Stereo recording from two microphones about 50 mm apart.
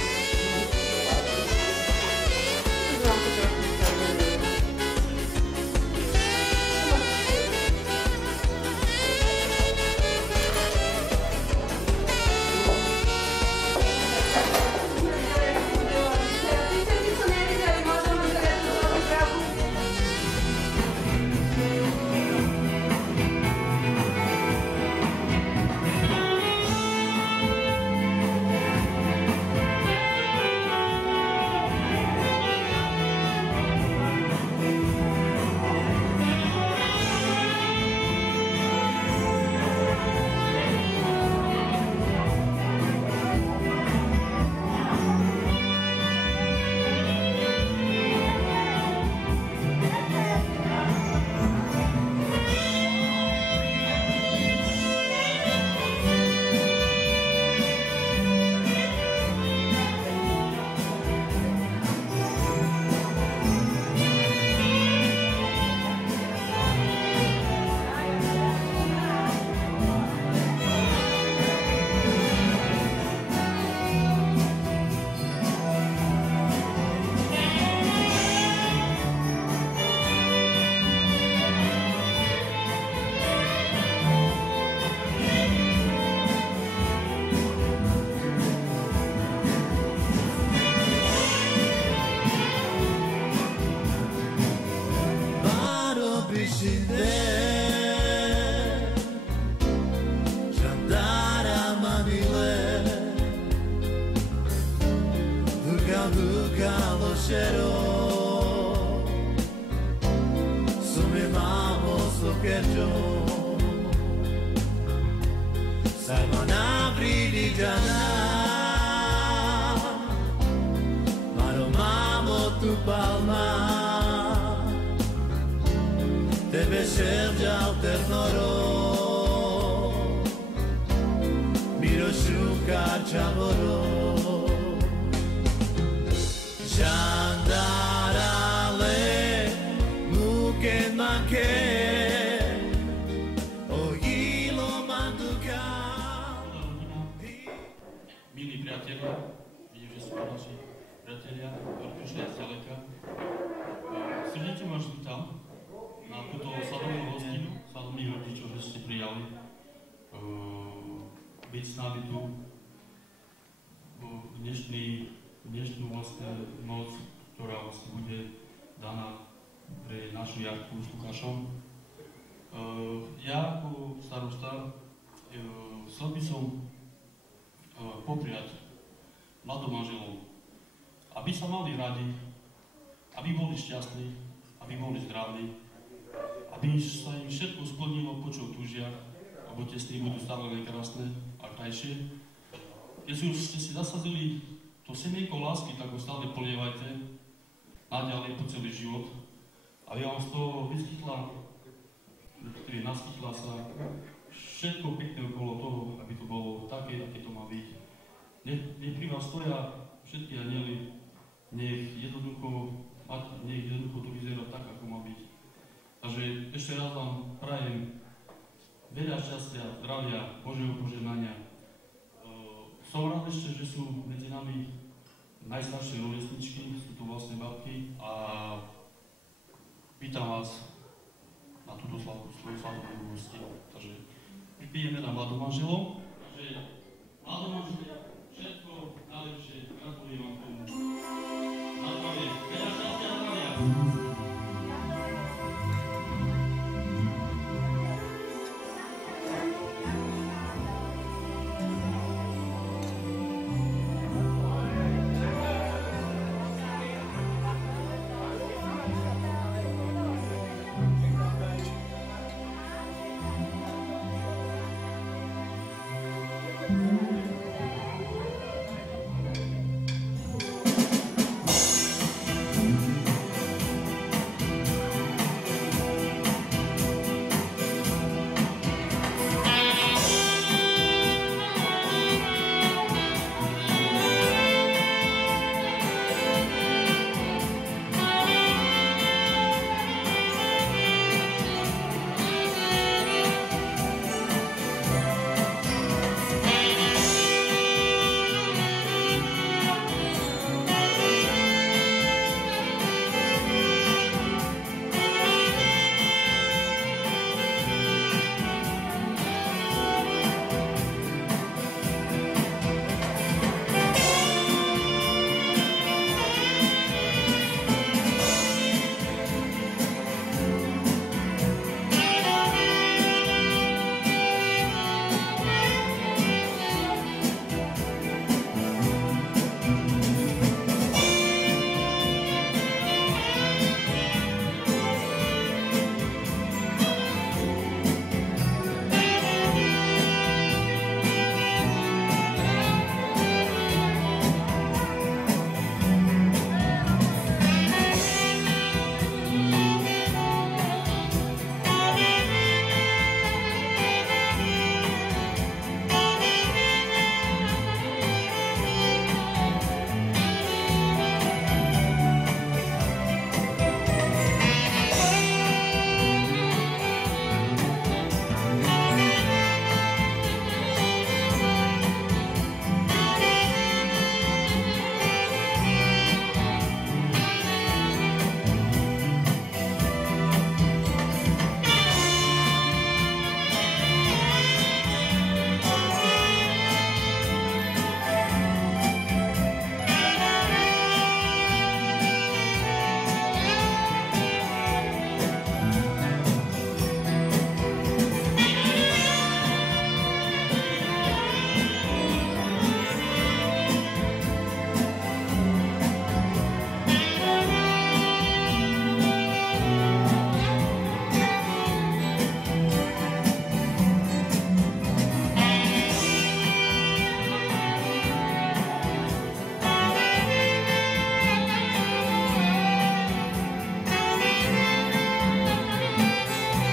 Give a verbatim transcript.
Byť s nami tu v dnešný, dnešnú vlastne noc, ktorá vlastne bude daná pre našu Jarku s Lukášom. Ja ako starosta chcel by som popriať mladom manželom, aby sa mali radi, aby boli šťastní, aby boli zdraví, aby sa im všetko splnilo, po čo túžia, lebo tie sny budú stále len krásne a krajšie. Keď ste si zasadili to semienko lásky, tak ho stále polievajte naďalej po celý život. Aby vám z toho vyskytla, naskytla sa všetko pekné okolo toho, aby to bolo také, aké to má byť. Nech, nech pri vás stoja všetky anjeli, nech jednoducho, nech jednoducho to vyzerá tak, ako má byť. Takže ešte raz vám prajem veľa šťastia, zdravia, Božieho požehnania. Som rád ešte, že sú medzi nami najstaršie rovesničky, sú to vlastne babky a Vítám vás na túto svoju svadobnú hostinu. Takže vypijeme na mladú manželov. Takže mladú manželov, všetko najlepšie. Gratulujem vám tomu. Na zdravie. Veľa šťastia a zdravia.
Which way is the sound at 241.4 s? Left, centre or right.
Left.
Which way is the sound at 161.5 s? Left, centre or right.
Left.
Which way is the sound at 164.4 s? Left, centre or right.
Left.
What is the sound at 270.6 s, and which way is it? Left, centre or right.
Music, centre.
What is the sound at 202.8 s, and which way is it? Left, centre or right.
A man's voice, left.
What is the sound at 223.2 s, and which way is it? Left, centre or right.
A man's voice, left.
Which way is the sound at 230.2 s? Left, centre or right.
Right.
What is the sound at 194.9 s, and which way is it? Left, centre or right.
A man's voice, right.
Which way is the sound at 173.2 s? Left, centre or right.
Right.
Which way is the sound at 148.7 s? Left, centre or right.
Centre.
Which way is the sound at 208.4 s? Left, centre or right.
Left.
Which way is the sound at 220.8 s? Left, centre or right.
Left.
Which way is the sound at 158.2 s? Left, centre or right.
Left.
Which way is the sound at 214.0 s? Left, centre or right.
Left.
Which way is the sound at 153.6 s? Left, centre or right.
Centre.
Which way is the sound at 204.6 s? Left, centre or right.
Left.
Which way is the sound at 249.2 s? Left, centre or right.
Left.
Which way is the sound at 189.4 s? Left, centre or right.
Centre.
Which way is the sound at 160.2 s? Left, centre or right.
Left.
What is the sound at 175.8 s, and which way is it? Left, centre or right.
A man's voice, centre.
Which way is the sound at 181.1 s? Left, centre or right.
Right.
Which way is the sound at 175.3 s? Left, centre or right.
Centre.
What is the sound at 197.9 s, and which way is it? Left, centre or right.
A man's voice, centre.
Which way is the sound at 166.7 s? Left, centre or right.
Left.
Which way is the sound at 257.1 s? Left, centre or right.
Left.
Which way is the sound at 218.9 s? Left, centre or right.
Left.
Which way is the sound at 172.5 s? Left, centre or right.
Centre.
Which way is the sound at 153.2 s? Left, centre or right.
Centre.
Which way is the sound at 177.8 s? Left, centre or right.
Centre.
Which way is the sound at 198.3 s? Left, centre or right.
Right.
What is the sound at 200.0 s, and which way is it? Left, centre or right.
Speech, left.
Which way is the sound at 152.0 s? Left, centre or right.
Centre.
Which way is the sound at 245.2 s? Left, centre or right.
Centre.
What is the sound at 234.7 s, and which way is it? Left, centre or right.
A man's voice, right.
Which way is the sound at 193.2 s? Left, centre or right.
Centre.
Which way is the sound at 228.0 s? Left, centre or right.
Centre.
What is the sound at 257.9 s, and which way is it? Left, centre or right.
Music, centre.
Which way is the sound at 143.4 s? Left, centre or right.
Centre.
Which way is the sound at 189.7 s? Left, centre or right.
Centre.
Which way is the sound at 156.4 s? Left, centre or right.
Right.